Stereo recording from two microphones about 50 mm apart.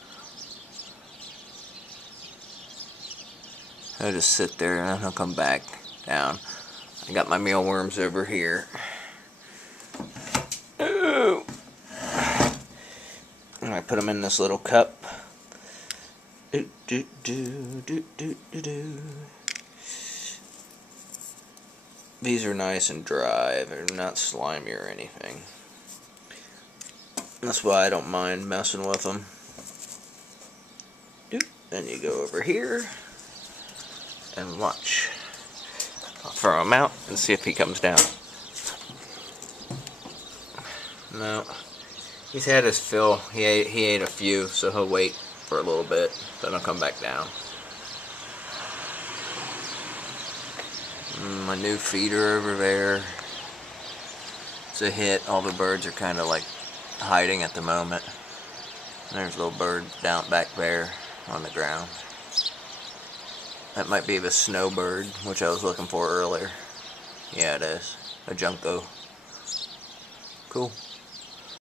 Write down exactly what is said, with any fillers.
I'll just sit there and then I'll come back down. I got my mealworms over here. Ooh. And I put them in this little cup. Do, do, do, do, do, do, do. These are nice and dry. They're not slimy or anything. That's why I don't mind messing with them. Then you go over here and watch. I'll throw him out and see if he comes down. No. He's had his fill. He ate, he ate a few, so he'll wait for a little bit. Then he'll come back down. My new feeder over there. It's a hit. All the birds are kind of like hiding at the moment. There's a little bird down back there on the ground. That might be the snowbird, which I was looking for earlier. Yeah, it is. A junco. Cool.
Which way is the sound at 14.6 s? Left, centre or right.
Centre.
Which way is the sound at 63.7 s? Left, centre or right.
Right.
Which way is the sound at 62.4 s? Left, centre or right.
Centre.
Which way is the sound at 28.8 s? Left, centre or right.
Centre.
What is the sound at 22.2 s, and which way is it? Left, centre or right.
Speech, centre.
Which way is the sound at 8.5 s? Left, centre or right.
Centre.